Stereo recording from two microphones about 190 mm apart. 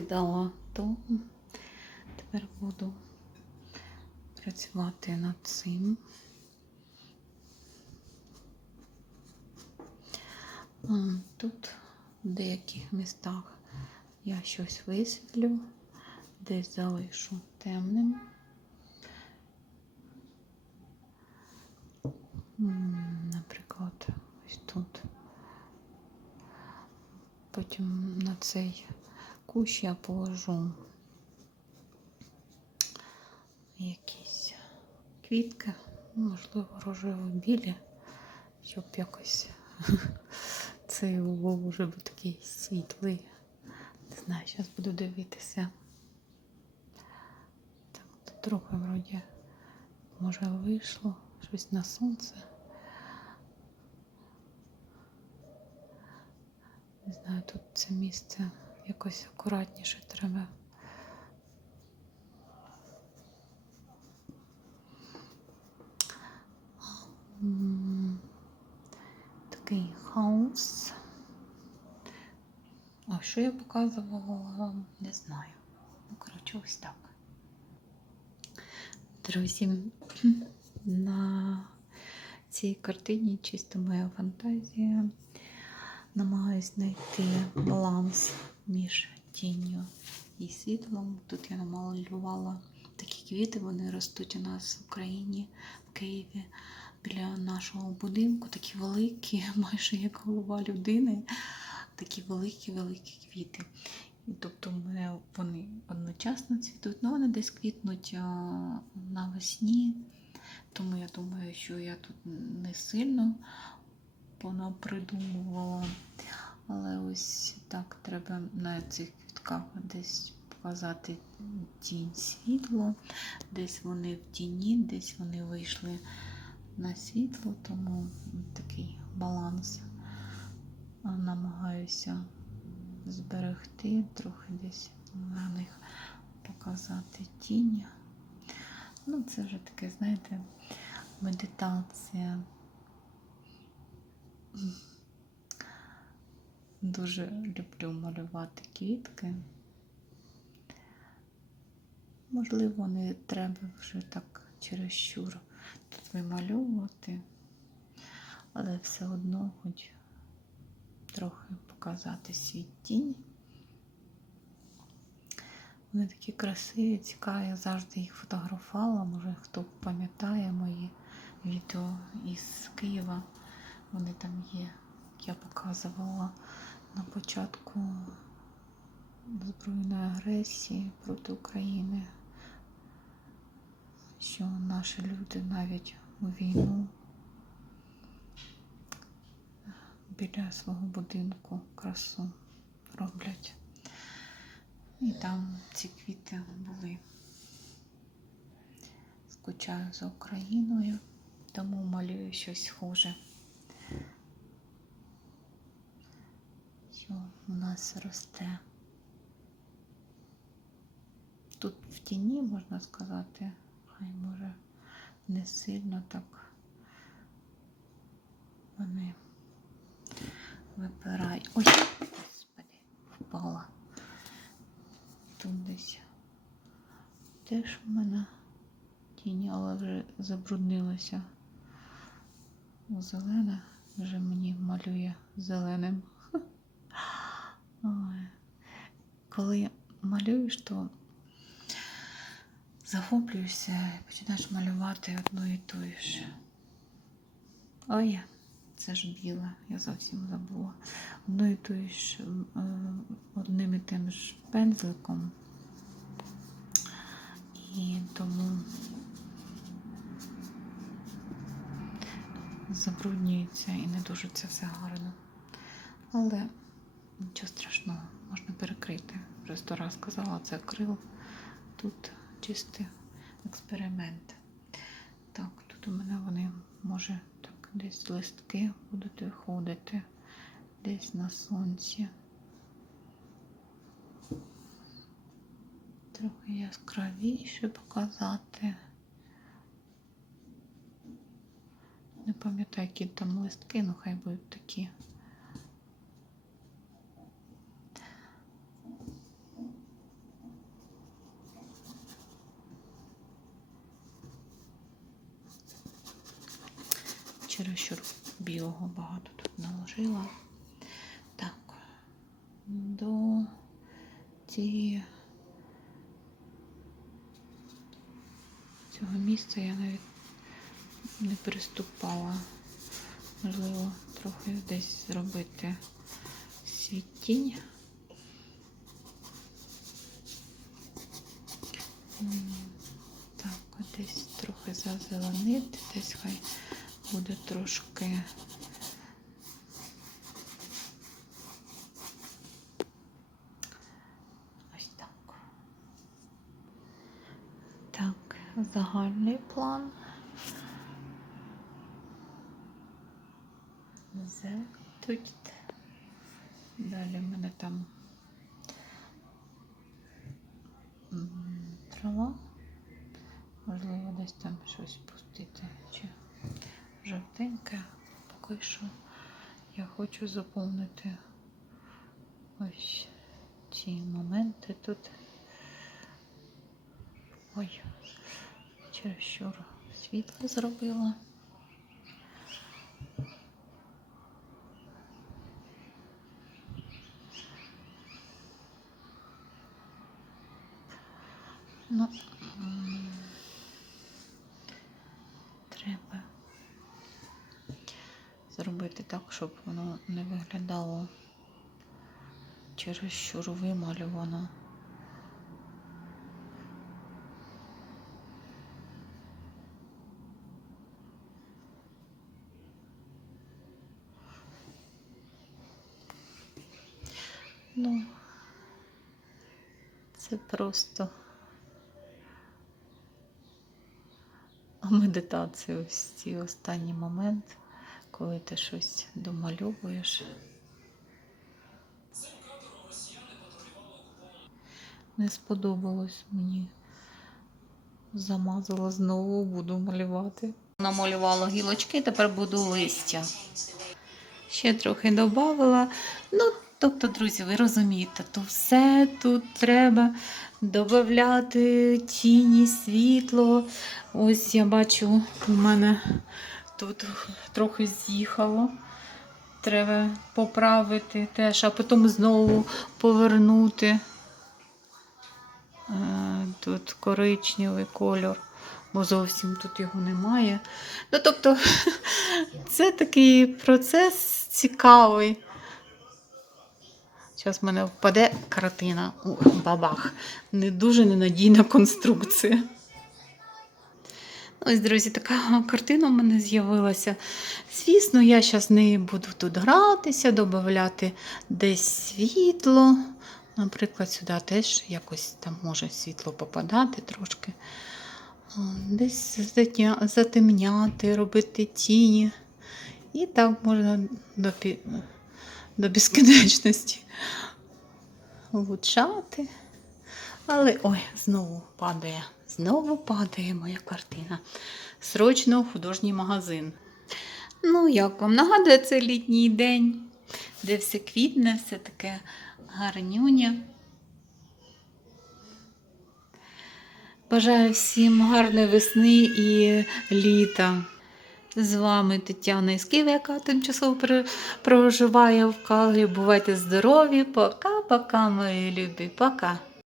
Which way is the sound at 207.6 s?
15° right (ahead or behind).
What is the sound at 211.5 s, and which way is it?
Speech, 10° right (ahead or behind).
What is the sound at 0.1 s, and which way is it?
Speech, 10° right (ahead or behind).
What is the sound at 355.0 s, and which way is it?
Speech, 10° right (ahead or behind).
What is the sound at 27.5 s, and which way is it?
Speech, 15° right (ahead or behind).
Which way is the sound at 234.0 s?
5° right (ahead or behind).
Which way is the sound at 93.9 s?
Centre (ahead or behind).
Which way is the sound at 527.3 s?
5° right (ahead or behind).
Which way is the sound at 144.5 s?
20° right (ahead or behind).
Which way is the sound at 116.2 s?
15° right (ahead or behind).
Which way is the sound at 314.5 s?
15° left (ahead or behind).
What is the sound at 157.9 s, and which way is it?
Speech, centre (ahead or behind).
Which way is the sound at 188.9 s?
10° right (ahead or behind).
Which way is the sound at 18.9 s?
15° left (ahead or behind).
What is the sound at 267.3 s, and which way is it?
A woman's voice, 5° right (ahead or behind).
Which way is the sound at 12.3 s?
15° right (ahead or behind).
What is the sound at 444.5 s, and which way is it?
Speech, 5° right (ahead or behind).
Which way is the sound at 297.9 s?
Centre (ahead or behind).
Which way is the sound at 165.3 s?
15° right (ahead or behind).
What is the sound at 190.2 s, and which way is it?
Speech, 10° right (ahead or behind).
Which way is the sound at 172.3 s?
5° left (ahead or behind).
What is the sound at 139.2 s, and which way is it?
Speech, 10° left (ahead or behind).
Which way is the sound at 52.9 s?
20° right (ahead or behind).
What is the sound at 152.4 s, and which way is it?
Speech, 15° right (ahead or behind).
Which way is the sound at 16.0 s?
10° right (ahead or behind).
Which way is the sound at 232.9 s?
20° left (ahead or behind).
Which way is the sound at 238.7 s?
Centre (ahead or behind).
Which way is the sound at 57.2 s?
20° right (ahead or behind).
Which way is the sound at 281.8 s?
5° right (ahead or behind).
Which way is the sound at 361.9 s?
20° right (ahead or behind).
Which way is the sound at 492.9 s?
Centre (ahead or behind).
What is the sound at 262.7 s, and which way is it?
Speech, 5° right (ahead or behind).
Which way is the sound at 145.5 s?
15° right (ahead or behind).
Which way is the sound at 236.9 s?
Centre (ahead or behind).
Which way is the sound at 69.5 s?
15° right (ahead or behind).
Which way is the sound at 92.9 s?
Centre (ahead or behind).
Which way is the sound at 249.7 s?
5° right (ahead or behind).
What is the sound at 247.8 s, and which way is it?
A woman's voice, 10° right (ahead or behind).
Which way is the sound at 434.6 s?
Centre (ahead or behind).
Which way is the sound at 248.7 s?
10° left (ahead or behind).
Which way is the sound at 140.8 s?
15° right (ahead or behind).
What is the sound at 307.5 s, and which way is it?
Speech, centre (ahead or behind).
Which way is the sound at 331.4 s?
Centre (ahead or behind).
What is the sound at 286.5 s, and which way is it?
Speech, centre (ahead or behind).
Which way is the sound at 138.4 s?
10° right (ahead or behind).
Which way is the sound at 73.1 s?
5° right (ahead or behind).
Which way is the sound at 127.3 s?
10° right (ahead or behind).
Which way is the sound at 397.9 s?
Centre (ahead or behind).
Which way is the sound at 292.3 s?
5° right (ahead or behind).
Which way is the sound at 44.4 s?
20° left (ahead or behind).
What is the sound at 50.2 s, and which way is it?
Speech, 20° right (ahead or behind).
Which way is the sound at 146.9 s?
15° right (ahead or behind).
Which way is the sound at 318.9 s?
5° right (ahead or behind).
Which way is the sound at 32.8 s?
20° right (ahead or behind).